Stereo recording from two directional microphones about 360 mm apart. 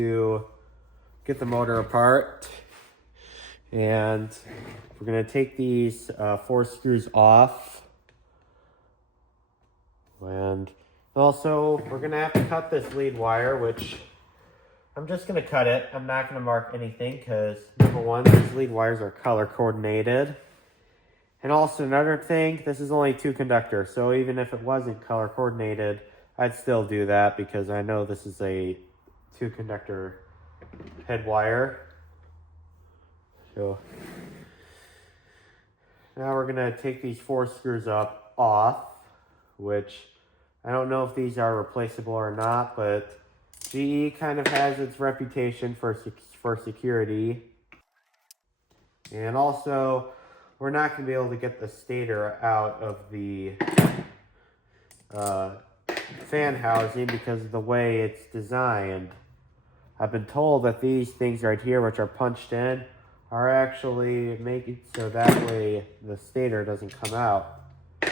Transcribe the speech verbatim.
to get the motor apart, and we're going to take these uh, four screws off, and also we're going to have to cut this lead wire, which I'm just going to cut it. I'm not going to mark anything because number one, these lead wires are color coordinated, and also another thing, this is only two conductor, so even if it wasn't color coordinated, I'd still do that because I know this is a two conductor head wire. So now we're gonna take these four screws up off, which I don't know if these are replaceable or not, but G E kind of has its reputation for for security. And also, we're not gonna be able to get the stator out of the uh, fan housing because of the way it's designed. I've been told that these things right here, which are punched in, are actually make it so that way the stator doesn't come out.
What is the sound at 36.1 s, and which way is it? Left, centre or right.
Speech, centre.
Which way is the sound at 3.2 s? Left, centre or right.
Centre.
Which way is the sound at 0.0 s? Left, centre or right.
Centre.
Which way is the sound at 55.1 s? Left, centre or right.
Centre.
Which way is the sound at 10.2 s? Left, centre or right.
Centre.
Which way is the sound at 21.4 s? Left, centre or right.
Centre.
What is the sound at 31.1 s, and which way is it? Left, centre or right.
Speech, centre.